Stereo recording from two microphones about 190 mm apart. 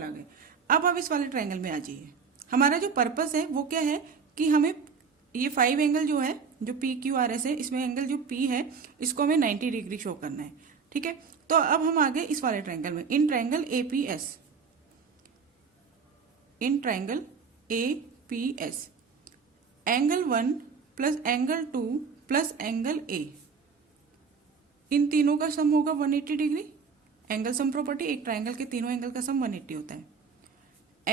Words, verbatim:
आ गए। अब आप इस वाले ट्रायंगल में आ जाइए। हमारा जो पर्पस है वो क्या है कि हमें ये फाइव एंगल जो है, जो पी क्यू आर एस है, इसमें एंगल जो पी है इसको हमें नाइन्टी डिग्री शो करना है। ठीक है, तो अब हम आ गए इस वाले ट्रायंगल में, in triangle A P S, in triangle A P S angle one plus angle two plus angle A, इन तीनों का सम होगा one eighty degree. Angle sum property, एक ट्रायंगल के तीनों एंगल का सम वन एटी होता है।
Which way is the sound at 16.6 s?
45° right (ahead or behind).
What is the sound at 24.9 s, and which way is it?
A woman's voice, 50° right (ahead or behind).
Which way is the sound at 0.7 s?
50° right (ahead or behind).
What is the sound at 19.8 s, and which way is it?
A woman's voice, 45° right (ahead or behind).